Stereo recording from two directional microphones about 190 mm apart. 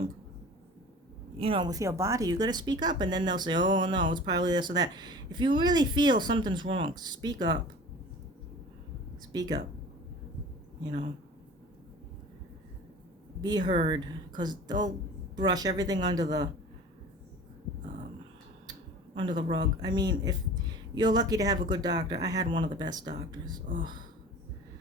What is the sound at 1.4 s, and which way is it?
Speech, 30° right (ahead or behind).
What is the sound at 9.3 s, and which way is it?
Speech, 20° right (ahead or behind).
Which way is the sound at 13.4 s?
25° right (ahead or behind).